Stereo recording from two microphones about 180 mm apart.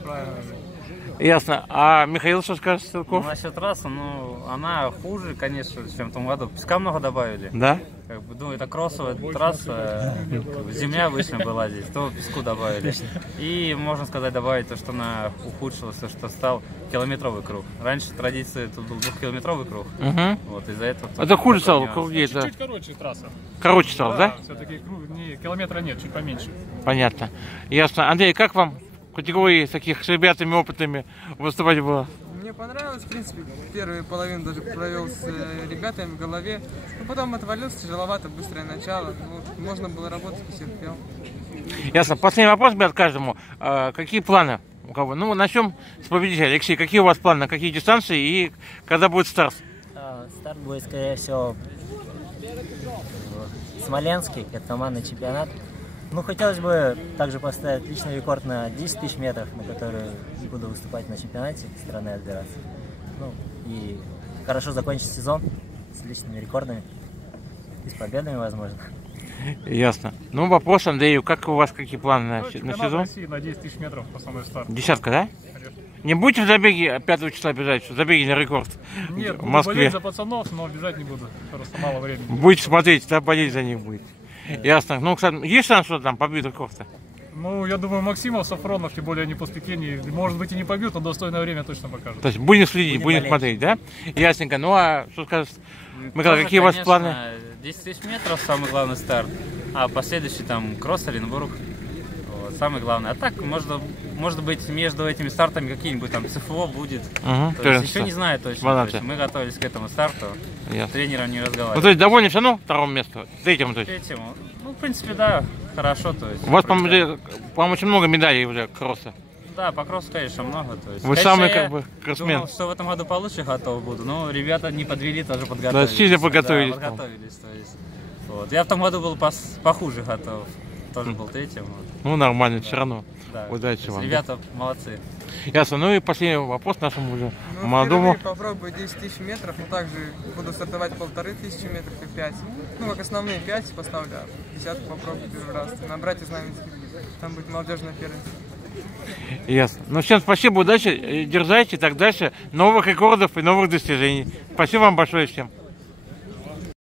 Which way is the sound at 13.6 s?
10° left (ahead or behind).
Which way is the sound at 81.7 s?
Centre (ahead or behind).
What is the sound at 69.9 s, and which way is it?
A man's voice, centre (ahead or behind).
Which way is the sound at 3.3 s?
10° left (ahead or behind).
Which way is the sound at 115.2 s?
15° left (ahead or behind).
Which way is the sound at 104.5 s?
10° left (ahead or behind).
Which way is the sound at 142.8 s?
10° left (ahead or behind).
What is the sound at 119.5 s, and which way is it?
Speech, 15° left (ahead or behind).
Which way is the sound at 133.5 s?
15° right (ahead or behind).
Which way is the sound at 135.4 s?
5° right (ahead or behind).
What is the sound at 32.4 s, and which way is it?
Speech, 10° right (ahead or behind).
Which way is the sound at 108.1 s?
10° left (ahead or behind).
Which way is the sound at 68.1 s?
10° left (ahead or behind).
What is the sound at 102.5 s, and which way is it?
Speech, 15° left (ahead or behind).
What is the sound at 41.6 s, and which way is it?
Speech, 10° left (ahead or behind).